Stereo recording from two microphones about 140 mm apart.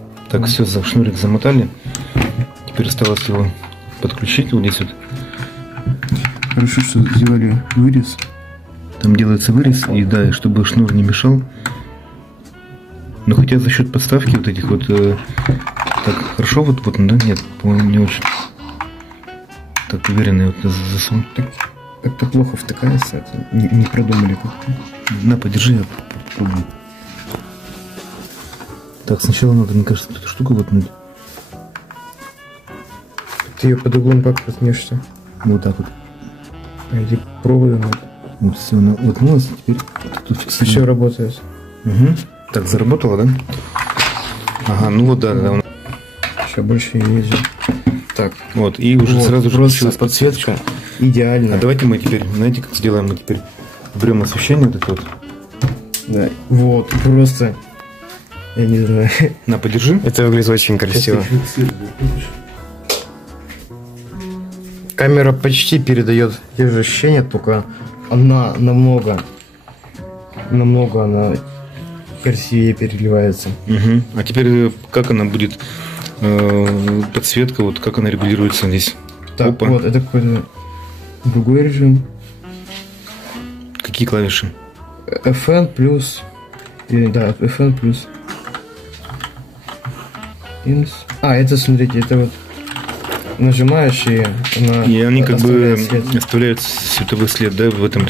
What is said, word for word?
Так, все, за шнурик замотали. Теперь осталось его подключить вот здесь вот. Хорошо, что сделали вырез. Там делается вырез, и да, и чтобы шнур не мешал. Но хотя за счет подставки вот этих вот э, так хорошо вот, вот, да? Нет, по-моему, не очень. Так уверенный вот засунул. Как-то плохо втыкается, не, не продумали как-то. На, подержи, я попробую. Так, сначала надо, мне кажется, эту штуку воткнуть. Ты ее под углом как воткнешься? Вот так вот. А эти проводы надо. Вот все, она воткнулась, теперь тут фиксируем. Все работает. Угу. Так, заработало, да? Ага, ну вот да, да. Еще больше не вижу. Так, вот, и уже вот, сразу же включилась подсветка. Идеально. А давайте мы теперь, знаете, как сделаем? Мы теперь уберем освещение вот это вот. Да. Вот, просто, я не знаю. На, подержи. Это выглядит очень красиво. Камера почти передает те же ощущения, только она намного, намного она красивее переливается. Угу. А теперь как она будет, э, подсветка, вот как она регулируется здесь? Так, опа. Вот, это какой-то другой режим. Какие клавиши? эф эн плюс, да, эф эн плюс. А, это, смотрите, это вот нажимаешь, и она... И они как бы свет. Оставляют световой след, да, в этом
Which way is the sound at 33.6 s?
25° left (ahead or behind).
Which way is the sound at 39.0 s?
Centre (ahead or behind).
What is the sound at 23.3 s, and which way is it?
Speech, centre (ahead or behind).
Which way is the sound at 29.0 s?
35° right (ahead or behind).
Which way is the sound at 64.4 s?
Centre (ahead or behind).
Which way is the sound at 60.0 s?
40° left (ahead or behind).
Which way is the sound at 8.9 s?
15° left (ahead or behind).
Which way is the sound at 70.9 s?
90° left.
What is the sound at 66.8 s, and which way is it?
Speech, 50° left (ahead or behind).